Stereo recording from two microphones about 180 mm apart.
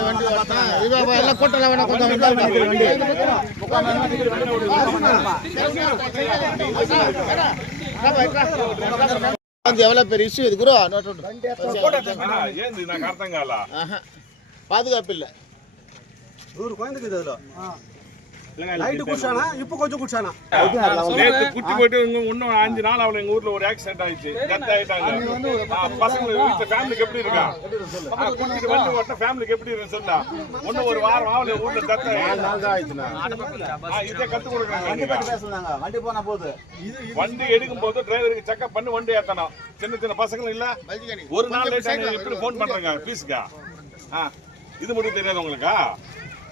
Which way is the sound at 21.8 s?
85° right.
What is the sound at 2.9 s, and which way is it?
Speech, 40° left (ahead or behind).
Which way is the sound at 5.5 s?
30° left (ahead or behind).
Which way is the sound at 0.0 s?
50° left (ahead or behind).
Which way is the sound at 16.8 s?
20° left (ahead or behind).